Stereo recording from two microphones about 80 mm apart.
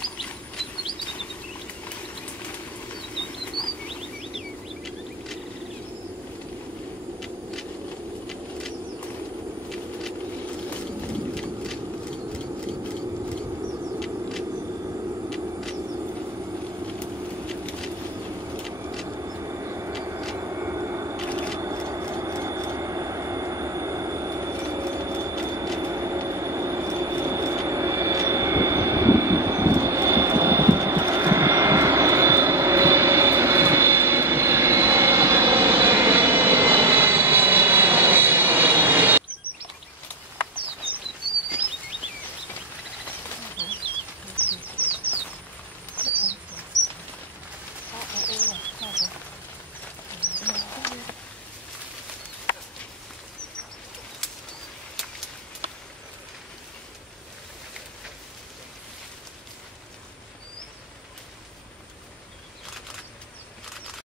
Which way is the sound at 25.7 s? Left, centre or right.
Right.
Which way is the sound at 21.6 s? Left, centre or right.
Right.